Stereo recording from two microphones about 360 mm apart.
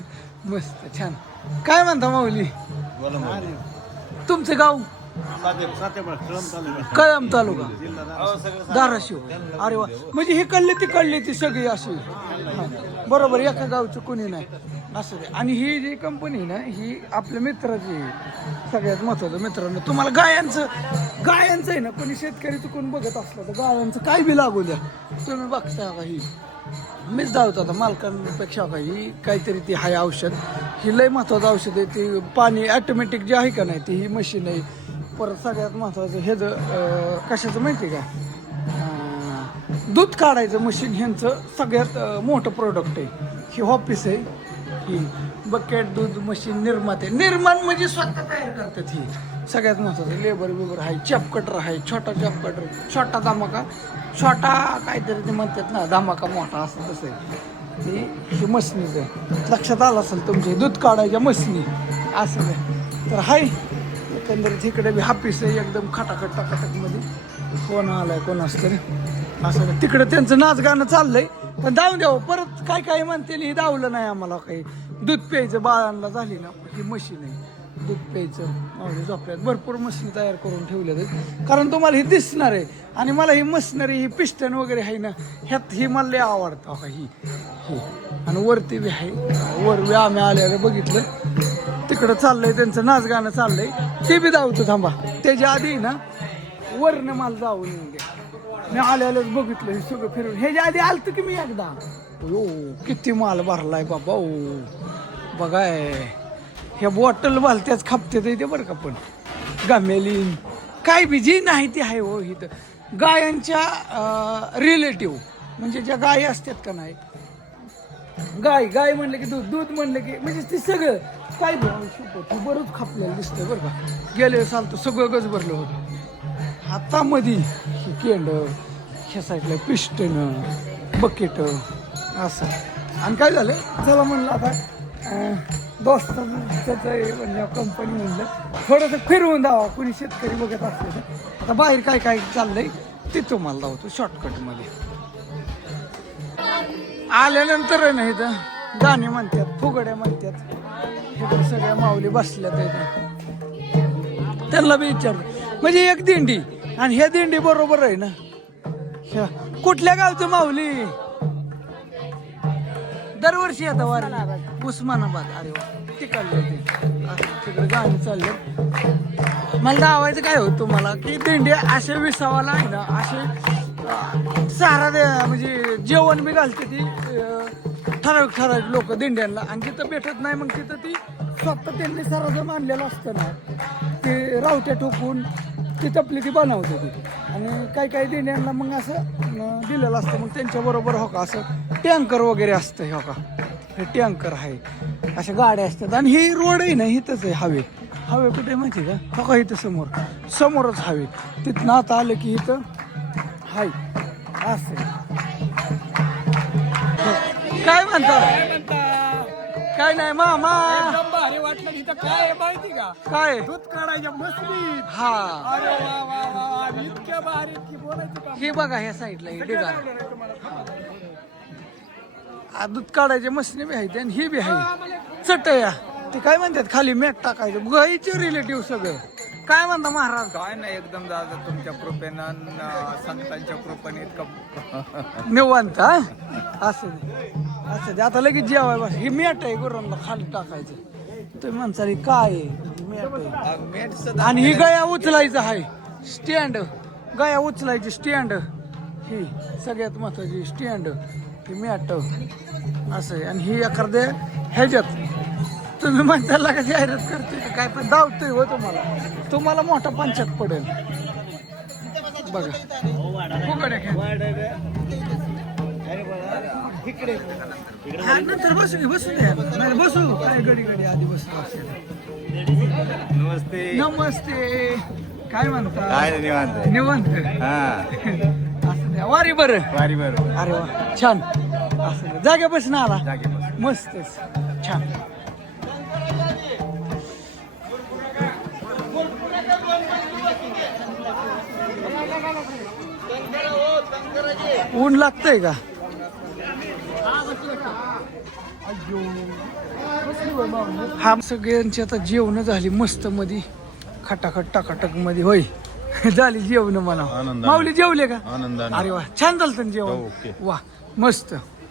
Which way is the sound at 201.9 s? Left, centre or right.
Centre.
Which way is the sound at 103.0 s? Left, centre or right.
Centre.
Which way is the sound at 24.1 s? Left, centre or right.
Centre.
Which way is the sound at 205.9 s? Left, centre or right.
Right.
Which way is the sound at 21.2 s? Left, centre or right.
Left.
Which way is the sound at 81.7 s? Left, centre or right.
Centre.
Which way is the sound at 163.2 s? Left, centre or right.
Centre.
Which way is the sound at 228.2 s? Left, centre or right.
Right.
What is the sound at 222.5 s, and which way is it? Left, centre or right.
Speech, centre.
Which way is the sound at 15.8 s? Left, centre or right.
Centre.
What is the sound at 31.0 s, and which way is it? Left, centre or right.
A man's voice, right.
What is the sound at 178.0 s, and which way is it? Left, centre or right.
A man's voice, right.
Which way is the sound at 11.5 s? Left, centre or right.
Centre.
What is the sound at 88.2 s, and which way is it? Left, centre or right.
A woman's voice, centre.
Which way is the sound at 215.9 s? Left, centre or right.
Centre.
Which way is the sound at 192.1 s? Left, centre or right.
Centre.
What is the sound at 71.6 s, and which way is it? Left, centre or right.
A man's voice, centre.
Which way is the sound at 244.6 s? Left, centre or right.
Centre.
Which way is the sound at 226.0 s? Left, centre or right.
Centre.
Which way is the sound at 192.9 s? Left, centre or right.
Right.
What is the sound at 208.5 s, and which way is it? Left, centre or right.
Music, right.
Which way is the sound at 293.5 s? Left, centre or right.
Right.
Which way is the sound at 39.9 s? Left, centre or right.
Centre.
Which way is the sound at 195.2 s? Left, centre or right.
Centre.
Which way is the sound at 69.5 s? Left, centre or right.
Centre.